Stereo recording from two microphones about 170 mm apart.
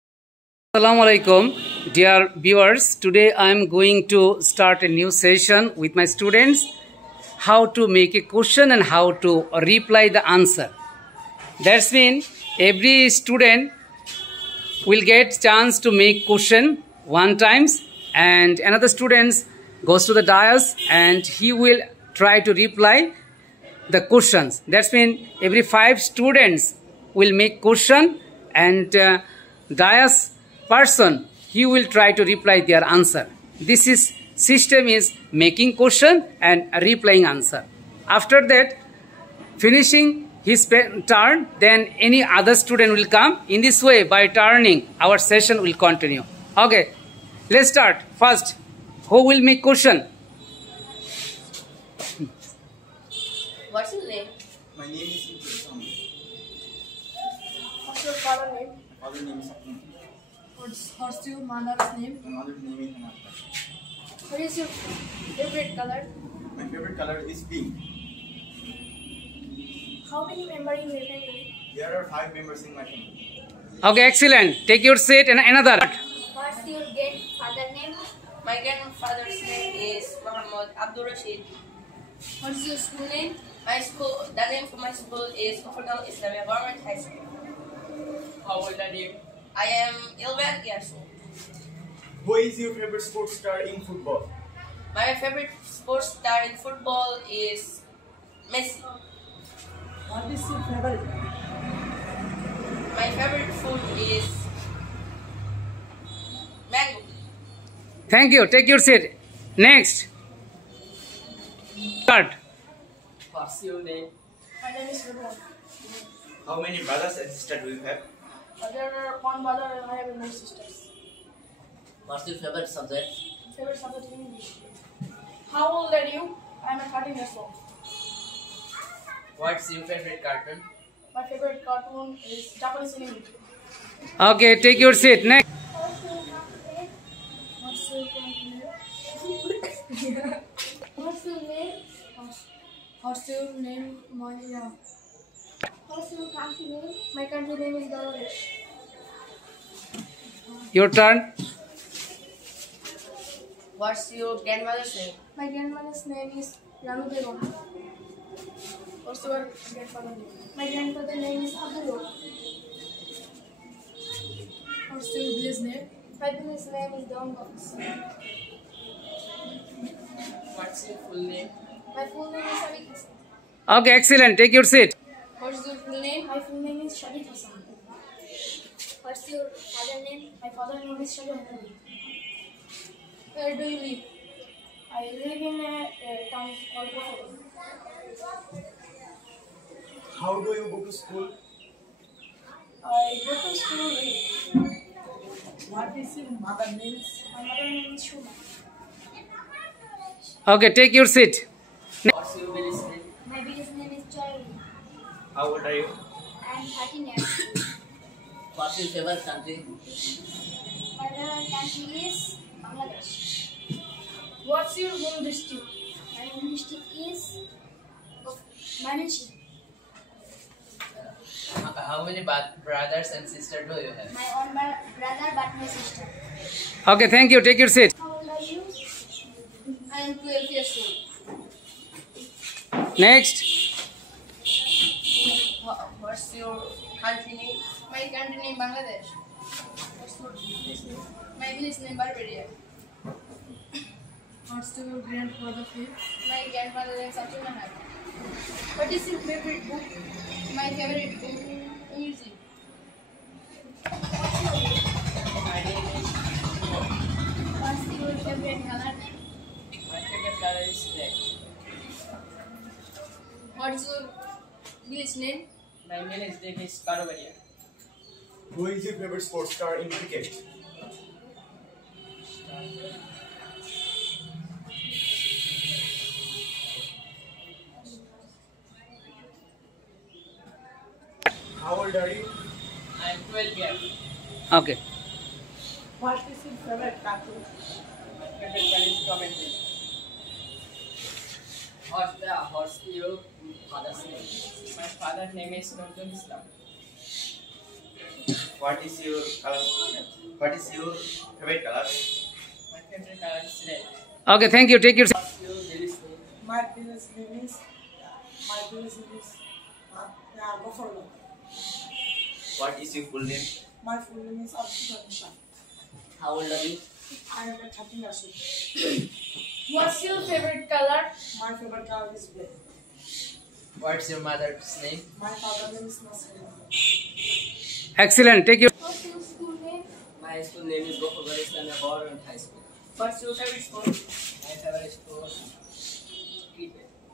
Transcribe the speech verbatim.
Assalamu alaikum, dear viewers. Today I am going to start a new session with my students, how to make a question and how to reply the answer. That's mean every student will get chance to make question one times, and another student goes to the dais and he will try to reply the questions. That's mean every five students will make question, and uh, dais person, he will try to reply their answer. This is system is making question and replying answer. After that, finishing his turn, then any other student will come. In this way, by turning, our session will continue. Okay, let's start. First, who will make question? What's your name? My name is Sami. What's your father's name? My father's name is Akim. What's, what's your mother's name? My mother's name is Ananta. What is your favorite color? My favorite color is pink. How many members in your family? There are five members in my family. Okay, excellent. Take your seat and another. What's your grandfather's name? My grandfather's name is Muhammad Abdul Rashid. What's your school name? My school, the name for my school is Ufadal Islamic Government High School. How old are you? I am eleven years old. Who is your favorite sports star in football? My favorite sports star in football is Messi. What is your favorite? My favorite food is mango. Thank you. Take your seat. Next. Start. What's your name? My name is Rubon. How many brothers and sisters do you have? There are one brother and I have no sisters. What's your favorite subject? Favorite subject is English. How old are you? I am thirteen years old. What's your favorite cartoon? My favorite cartoon is Japanese anime. Okay, take your seat. Next. What's your name? What's your name? What's your name? My yeah. What's your country name? My country name is Bangladesh. Your turn. What's your grandmother's name? My grandmother's name is Ranu Begum. What's your grandfather's name? My grandfather's name is Abdul. What's your village name? My village name is Donbox. What's your full name? My full name is Abik. Okay, excellent. Take your seat. What's your full name? My full name is Sharif Hassan. What's your father name? My father name is Sharif Hassan. Where do you live? I live in a uh, town called Buffalo. How do you go to school? I go to school late. What is your mother name? My mother name is Shuma. Okay, take your seat. What's your village name? My village name is Joy. How old are you? I am thirteen years old. What's your favorite country? My favorite country is Bangladesh. What's your home district? My home district is Manachi. How many brothers and sisters do you have? My own brother but no sister. Okay, thank you. Take your seat. How old are you? I am twelve years old. Next. What's your country name? My country name Bangladesh. What's your village name? My village name Barbaria. What's your grandfather name? My grandfather name Sachi Mahal. What is your favorite book? My favorite book is music. What's your name? My name is. What's your favorite color name? My favorite color is black. What's your village name? My village name is Karabaria. Who is your favorite sports star in cricket? How old are you? I am twelve years. Okay. What is your favorite cartoon? My favorite one is Tom and Jerry. What's the horse your father's name? My father's name is Nurul Islam. What is your color? What is your favorite color? My favorite color is red. Okay, thank you. Take your. What's your village name? My village name is. My village name is. Uh, Buffalo. What is your full name? My full name is Abdul Nisha. How old are you? I am thirteen years old. What's your favorite color? My favorite color is black. What's your mother's name? My father's name is Nasir. Excellent. Take your. What's your school name? My school name is Gopal Islamic Government High School. What's your favorite sport? My favorite sport is cricket.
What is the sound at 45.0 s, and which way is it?
A man's voice, 5° left (ahead or behind).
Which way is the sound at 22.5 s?
15° left (ahead or behind).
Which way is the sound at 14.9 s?
Centre (ahead or behind).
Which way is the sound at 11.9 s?
10° left (ahead or behind).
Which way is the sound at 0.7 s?
10° left (ahead or behind).